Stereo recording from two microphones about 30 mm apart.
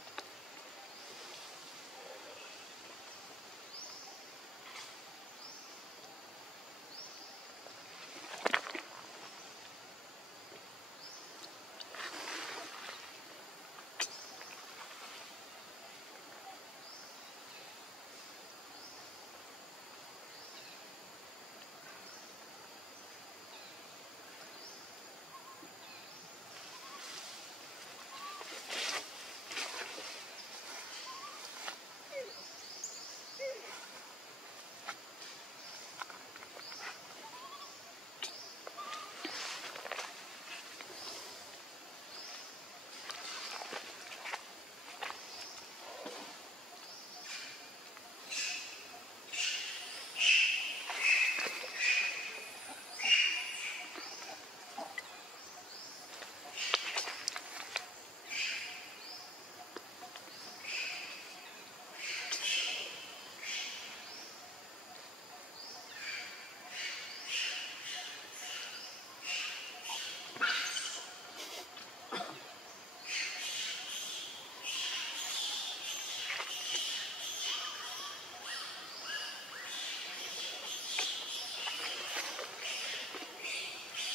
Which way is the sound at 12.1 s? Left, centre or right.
Centre.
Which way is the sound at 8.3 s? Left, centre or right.
Centre.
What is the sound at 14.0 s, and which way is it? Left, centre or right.
Vehicle, left.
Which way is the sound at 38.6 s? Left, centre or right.
Centre.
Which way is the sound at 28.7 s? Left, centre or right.
Centre.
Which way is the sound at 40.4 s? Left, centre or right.
Centre.